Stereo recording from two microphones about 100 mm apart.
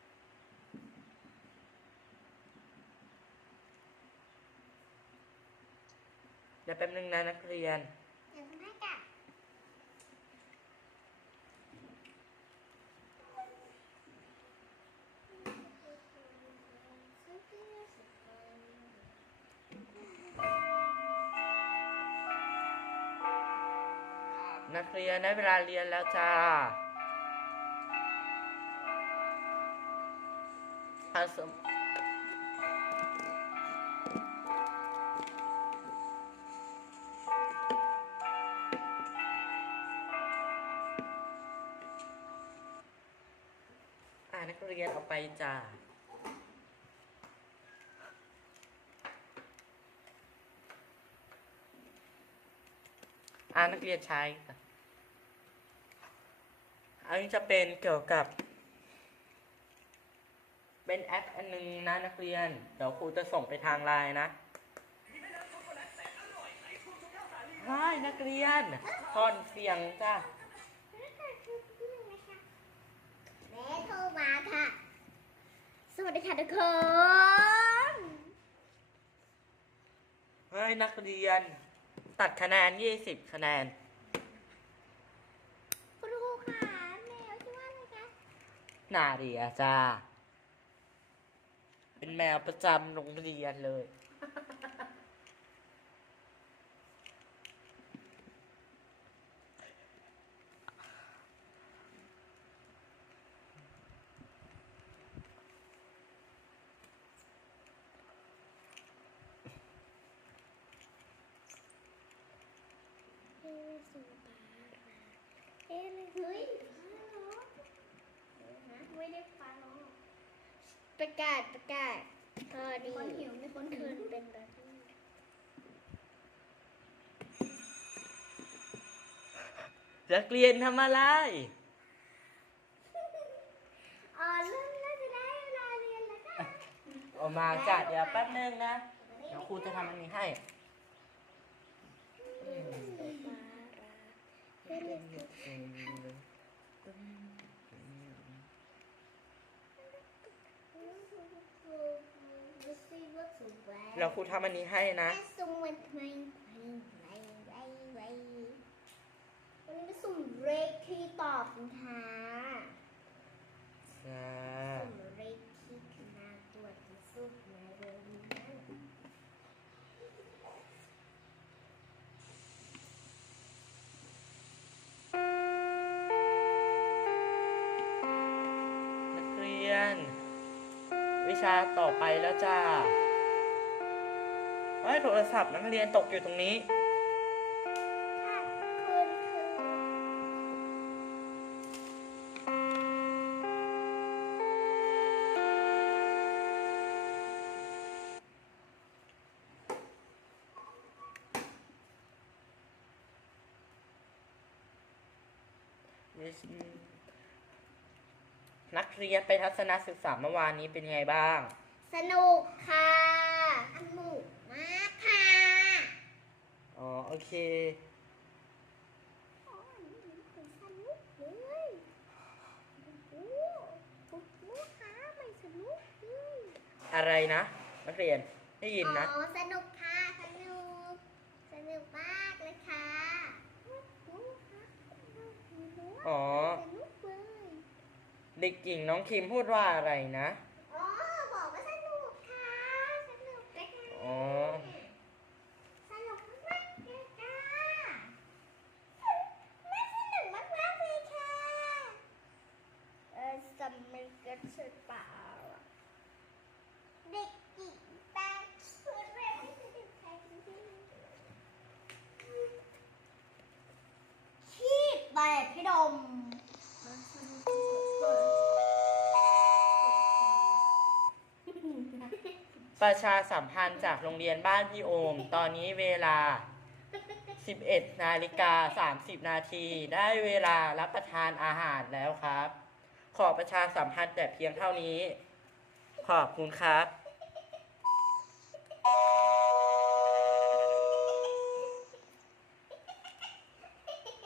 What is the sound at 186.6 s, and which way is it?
Music, 35° left (ahead or behind).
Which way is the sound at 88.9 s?
30° left (ahead or behind).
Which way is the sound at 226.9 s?
5° left (ahead or behind).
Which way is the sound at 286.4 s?
5° right (ahead or behind).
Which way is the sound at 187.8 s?
35° left (ahead or behind).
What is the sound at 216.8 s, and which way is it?
Speech, 35° left (ahead or behind).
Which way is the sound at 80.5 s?
30° left (ahead or behind).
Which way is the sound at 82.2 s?
10° left (ahead or behind).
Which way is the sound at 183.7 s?
50° left (ahead or behind).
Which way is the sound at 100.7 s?
45° left (ahead or behind).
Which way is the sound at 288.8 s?
20° left (ahead or behind).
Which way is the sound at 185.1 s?
20° right (ahead or behind).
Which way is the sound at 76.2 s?
45° right (ahead or behind).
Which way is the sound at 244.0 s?
10° left (ahead or behind).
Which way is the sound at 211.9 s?
Centre (ahead or behind).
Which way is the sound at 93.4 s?
25° left (ahead or behind).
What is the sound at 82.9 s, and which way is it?
A child's voice, centre (ahead or behind).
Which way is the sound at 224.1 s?
10° left (ahead or behind).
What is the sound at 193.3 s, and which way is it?
Music, 30° left (ahead or behind).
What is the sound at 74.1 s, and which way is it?
A child's voice, centre (ahead or behind).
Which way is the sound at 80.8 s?
40° left (ahead or behind).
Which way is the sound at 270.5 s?
60° left (ahead or behind).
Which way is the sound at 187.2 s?
35° left (ahead or behind).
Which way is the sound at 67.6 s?
30° left (ahead or behind).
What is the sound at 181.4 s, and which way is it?
Speech, 5° right (ahead or behind).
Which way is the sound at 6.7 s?
20° left (ahead or behind).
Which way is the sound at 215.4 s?
10° right (ahead or behind).